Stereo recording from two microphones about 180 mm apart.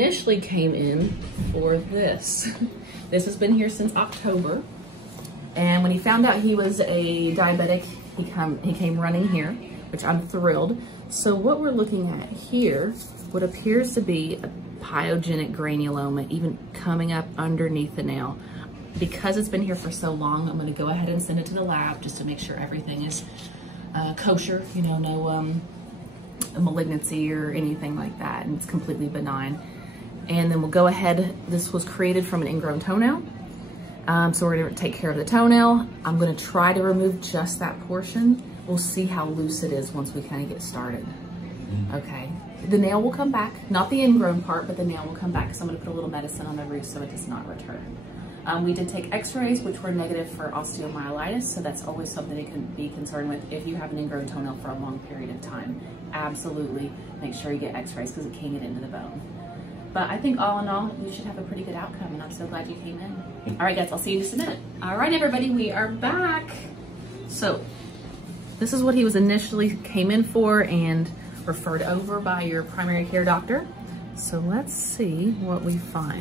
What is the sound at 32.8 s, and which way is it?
A woman's voice, 15° left (ahead or behind).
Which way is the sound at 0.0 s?
55° right (ahead or behind).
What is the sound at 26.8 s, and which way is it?
A woman's voice, 5° right (ahead or behind).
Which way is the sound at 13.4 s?
15° right (ahead or behind).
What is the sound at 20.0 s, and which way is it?
A woman's voice, 30° right (ahead or behind).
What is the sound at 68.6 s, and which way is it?
A woman's voice, centre (ahead or behind).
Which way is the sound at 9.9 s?
20° right (ahead or behind).